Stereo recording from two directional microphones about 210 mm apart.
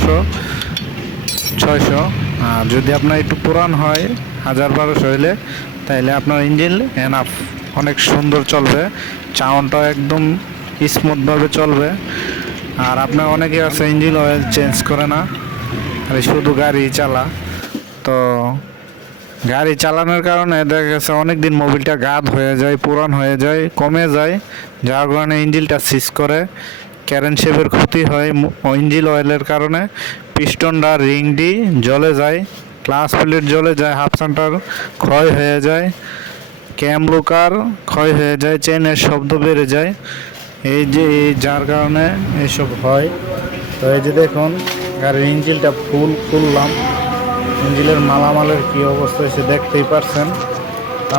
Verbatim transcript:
ছয়শো। আর যদি আপনার একটু পুরান হয় হাজার বারোশো হইলে তাইলে আপনার ইঞ্জিন এনাফ, অনেক সুন্দর চলবে, চাউনটাও একদম স্মুথভাবে চলবে। আর আপনার অনেকে আছে ইঞ্জিন অয়েল চেঞ্জ করে না, আর শুধু গাড়ি চালা। তো গাড়ি চালানোর কারণে দেখা গেছে অনেক দিন মোবিলটা গাদ হয়ে যায়, পুরান হয়ে যায়, কমে যায়, যার কারণে ইঞ্জিনটা সিজ করে, ক্যারেনশেপের ক্ষতি হয় ইঞ্জিন অয়েলের কারণে। পিস্টনটা রিংটি জ্বলে যায়, ক্লাস প্লেট জ্বলে যায়, হাফ সেন্টার ক্ষয় হয়ে যায়, ক্যাম লুকার ক্ষয় হয়ে যায়, চেনের শব্দ বেড়ে যায়, এই যে যার কারণে এসব হয়। তো এই যে দেখুন গাড়ির ইঞ্জিনটা ফুল খুললাম, ইঞ্জিনের মালামালের কী অবস্থা হয়েছে দেখতেই পারছেন।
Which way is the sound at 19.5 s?
55° right (ahead or behind).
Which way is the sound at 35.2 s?
60° right (ahead or behind).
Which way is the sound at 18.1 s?
65° right (ahead or behind).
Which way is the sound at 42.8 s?
25° right (ahead or behind).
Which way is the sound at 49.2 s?
20° right (ahead or behind).